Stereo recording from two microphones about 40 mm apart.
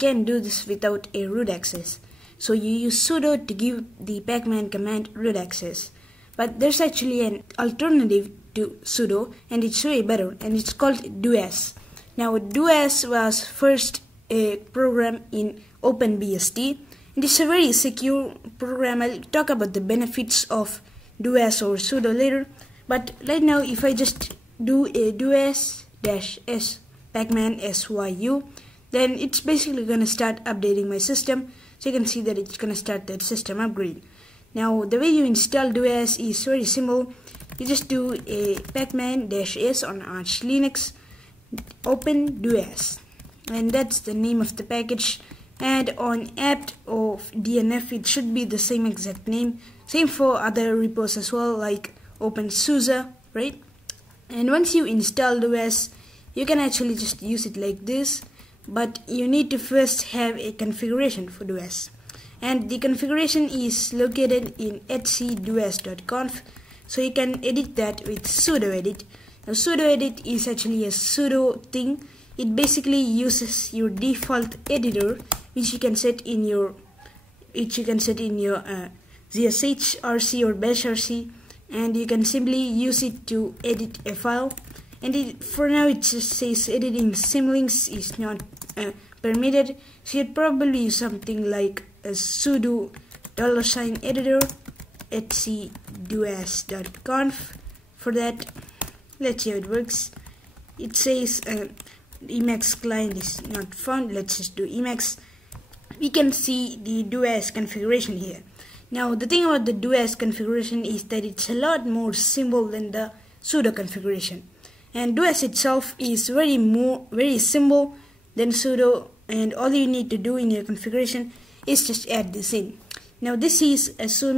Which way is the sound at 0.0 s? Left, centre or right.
Left.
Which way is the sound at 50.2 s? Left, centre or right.
Left.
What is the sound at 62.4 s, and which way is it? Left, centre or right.
A woman's voice, centre.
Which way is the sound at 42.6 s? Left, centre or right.
Centre.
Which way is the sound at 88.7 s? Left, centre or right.
Centre.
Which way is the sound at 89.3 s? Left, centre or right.
Centre.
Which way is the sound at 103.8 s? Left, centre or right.
Centre.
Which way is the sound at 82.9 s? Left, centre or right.
Centre.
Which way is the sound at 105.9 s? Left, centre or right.
Left.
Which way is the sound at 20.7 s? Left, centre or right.
Centre.